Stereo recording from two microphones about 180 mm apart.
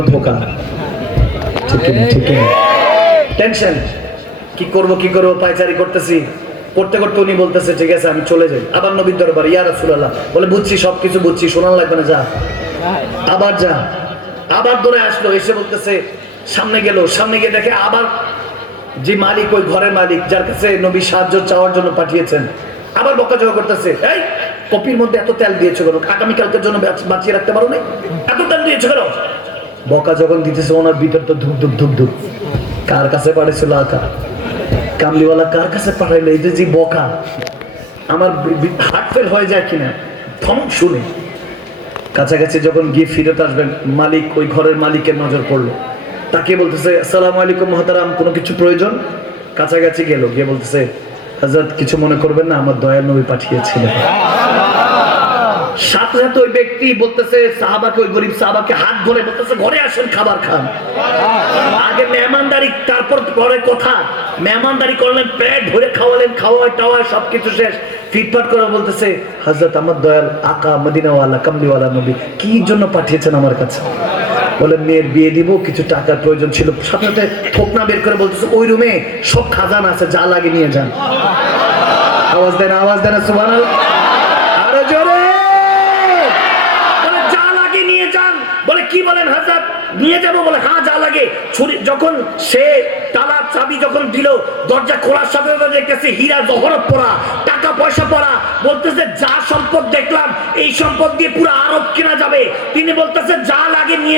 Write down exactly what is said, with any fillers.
ধোকা ঠিক না ঠিক না টেনশন কি করব কি করব পায়চারি করতেছি করতে করতে উনি বলতেছে ঠিক আছে আমি চলে যাই আবার নবীর দরবারে ইয়া রাসূলুল্লাহ বলে বুঝছি সবকিছু বুঝছি শোনান লাগবে না যা আবার যা আবার দৌড়ে আসলো এসে বলতেছে সামনে গেল সামনে গিয়ে দেখে আবার যে মালিক ওই ঘরের মালিক যার কাছে নবী সাহায্য চাওয়ার জন্য পাঠিয়েছেন আবার বকাঝকা করতেছে এই কপির মধ্যে এত তেল দিয়েছো কেন আগামী কালকের জন্য বাঁচিয়ে রাখতে পারো না এত তেল দিয়েছো কেন বকা যখন দিতেছে ওনার ভিতর তো ধুক ধুক ধুক ধুক কার কাছে পাঠাইছিল আকা কামলিওয়ালা কার কাছে পাঠাইলো এই যে বকা আমার হার্ট ফেল হয়ে যায় কিনা ধমক শুনে কাছাকাছি যখন গিয়ে ফিরত আসবেন মালিক ওই ঘরের মালিকের নজর পড়লো তাকে বলতেছে আসসালামু আলাইকুম মুহতারাম কোনো কিছু প্রয়োজন কাছাকাছি গেল গিয়ে বলতেছে হযরত কিছু মনে করবেন না আমার দয়ার নবী পাঠিয়েছিলেন সাথে সাথে ওই ব্যক্তি বলতেছে সাহাবাকে ওই গরিব সাহাবাকে হাত ধরে বলতেছে ঘরে আসেন খাবার খান আগে মেহমানদারি তারপর পরে কথা মেহমানদারি করলেন পেট ভরে খাওয়ালেন খাওয়া টাওয়া সবকিছু শেষ ফিটফাট করে বলতেছে হযরত আমার দয়াল আকা মদিনাওয়ালা কামলিওয়ালা নবী কি জন্য পাঠিয়েছেন আমার কাছে বলে মেয়ের বিয়ে দিব কিছু টাকার প্রয়োজন ছিল সাথে সাথে থোকনা বের করে বলতেছে ওই রুমে সব খাজানা আছে যা লাগে নিয়ে যান আওয়াজ দেন আওয়াজ দেন সুবহানাল্লাহ আরে জোরে বলে যা লাগে নিয়ে যান বলে কি বলেন হযরত নিয়ে যাব বলে হ্যাঁ যা লাগে ছুরি যখন সে তালা চাবি যখন দিল দরজা খোলার সাথে সাথে দেখতেছে হীরা জহরত পড়া টাকা পয়সা পড়া বলতেছে যা সম্পদ দেখলাম এই সম্পদ দিয়ে পুরো আরব কেনা যাবে তিনি বলতেছে যা লাগে নিয়ে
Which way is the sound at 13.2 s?
55° right (ahead or behind).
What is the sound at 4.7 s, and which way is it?
A man's voice, 55° right (ahead or behind).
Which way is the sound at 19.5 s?
55° right (ahead or behind).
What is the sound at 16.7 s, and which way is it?
A man's voice, 55° right (ahead or behind).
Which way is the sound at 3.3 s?
55° right (ahead or behind).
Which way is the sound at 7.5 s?
55° right (ahead or behind).